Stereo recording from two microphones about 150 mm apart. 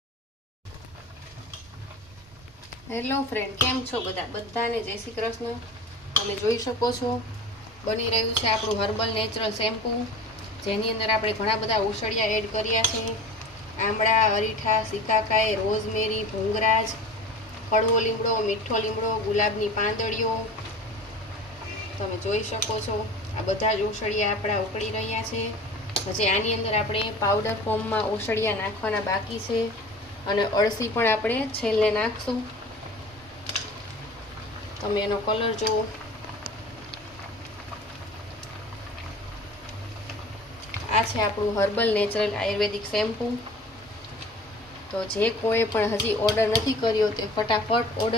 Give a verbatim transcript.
Hello friend, કેમ છો બધા? બધાને જય શ્રી કૃષ્ણ. તમે જોઈ શકો છો બની રહ્યું છે આપણું હર્બલ નેચરલ શેમ્પૂ, જેની અંદર આપણે ઘણા બધા ઔષધિયા એડ કર્યા છે. આમળા, અરીઠા, સિકાકાઈ, રોઝમેરી, ભૂંગરાજ, કડવો લીમડો, મીઠો લીમડો, ગુલાબની પાંદડીઓ. તમે જોઈ શકો છો આ બધા જ ઔષધિયા આપણા ઉકળી રહ્યા છે. હજી આની અંદર આપણે પાવડર ફોર્મમાં ઔષધિયા નાખવાના બાકી છે અને અળસી પણ આપણે છેલ્લે નાખશું. તમે એનો કલર જુઓ. આ છે આપણું હર્બલ નેચરલ આયુર્વેદિક શેમ્પૂ. તો જે કોઈ પણ હજી ઓર્ડર નથી કર્યો તે ફટાફટ ઓર્ડર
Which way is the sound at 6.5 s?
25° left (ahead or behind).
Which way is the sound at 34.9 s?
30° left (ahead or behind).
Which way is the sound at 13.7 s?
55° left (ahead or behind).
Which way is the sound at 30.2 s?
25° left (ahead or behind).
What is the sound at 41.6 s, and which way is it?
A woman's voice, 10° left (ahead or behind).